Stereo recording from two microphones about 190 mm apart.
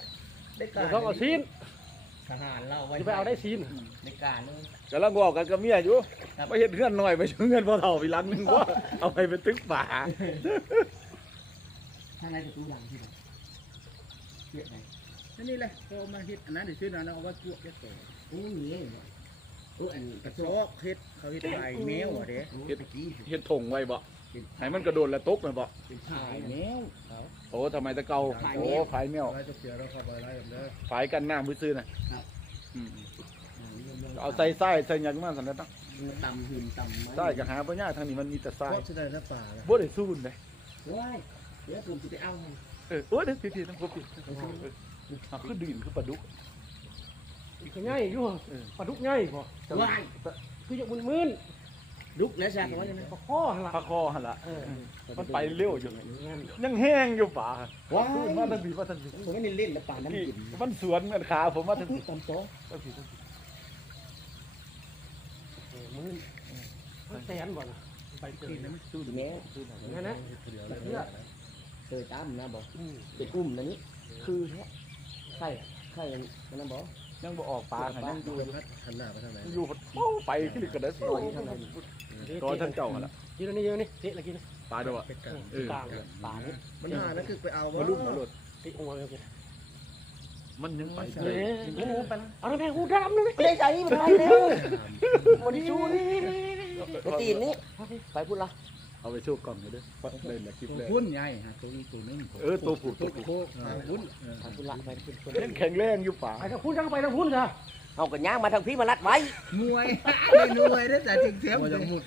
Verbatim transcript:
ต้องเอาซีนทหารเราจะไปเอาได้ซีนในการเลยแต่เราบอกกันกับเมียอยู่ไม่เห็นเงื่อนหน่อยไม่ใช่เงื่อนพอเท่าไปรังนึงว่าเอาไปเป็นตึกป่าทางไหนจะตู้ดังที่ไหนเกี่ยไหนนี่เลยเอามาเฮ็ดอันนั้นเดี๋ยวซื้อนะเราเอาว่าจุ๊บจะโตโอ้ยเนี่ยโอ้อันกระโจกเฮ็ดเขาเฮ็ดไข่แมวอ่ะเด้เฮ็ดเฮ็ดถงไว้บ่ให้มันกระโดดและตกเลยบ่ไข่แมวโอ้ทำไมตะเกาโอ้ไข่แมวไข่กันหน้ามือซื้อนะเอาใส่ไส้ใส่ยังมาสันนั้นตั้งตำหืนตำไส้กับหาปัญญาทางนี้มันมีแต่ไส้บ่ได้สู้เลยว้ายเดี๋ยวผมจะไปเอาเออโอ้เดี๋ยวพี่พี่ต้องพบพี่คือดื่มคือปลาดุกก็ง่ายอยู่ปลาดุกง่ายพอว้ายคืออย่างมึนๆดุกแล้วใช่ไหมปลาคอหันละปลาคอหันละมันไปเร็วอยู่ยังแห้งอยู่ป่าว้ายมาทันทีมาทันทีผมไม่ได้เล่นแล้วป่าน้ำกินมันสวนเหมือนขาผมมาทันทีตำโต๊ะมึนแสนบ่นะไปเจอสู้ดีแม่สู้ดีแม่นะเจอตามนะบอกเป็นอุ้มนะนี่คือแค่ไข่ไข่มันนะบอกยังบอกออกปลายังดูหันหน้าไปทางไหนอยู่ไปขึ้นกระเด็นต่อยทางไหนต่อยทางเก่าละกินนี่เยอะนี่เจ๊ละกินปลาด้วยอ่ะเออปลามันหานั่นคือไปเอามาลุ่มมาหลุดตีองมาเลยมันยังไปเลยเอาน้ำแดงหูดำเลยเลยใจมันไปเร็วมันชูนี่มันตีนนี่ไปพูดละเอาไปโชว์กล่องเลยด้วยเล่นแบบคลิปเลยหุ้นใหญ่ฮะตัวนี้ตัวนึงเออตัวผูกตัวโค้งหุ้นพูดละไปเล่นแข็งแรงอยู่ป่าไปทางหุ้นจังไปทางหุ้นจ้ะเอากระย่างมาทางพี่มาลัดไว้มวยมวยด้วยแต่จริงเสียงจะหมุด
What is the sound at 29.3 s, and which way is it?
Speech, 60° left (ahead or behind).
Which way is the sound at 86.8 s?
60° left (ahead or behind).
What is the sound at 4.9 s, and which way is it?
A man's voice, centre (ahead or behind).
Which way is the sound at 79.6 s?
5° right (ahead or behind).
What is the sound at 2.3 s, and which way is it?
Speech, 60° left (ahead or behind).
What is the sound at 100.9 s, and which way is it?
Speech, 60° left (ahead or behind).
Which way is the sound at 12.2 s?
45° left (ahead or behind).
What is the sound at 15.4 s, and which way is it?
Speech, 55° left (ahead or behind).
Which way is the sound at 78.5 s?
60° left (ahead or behind).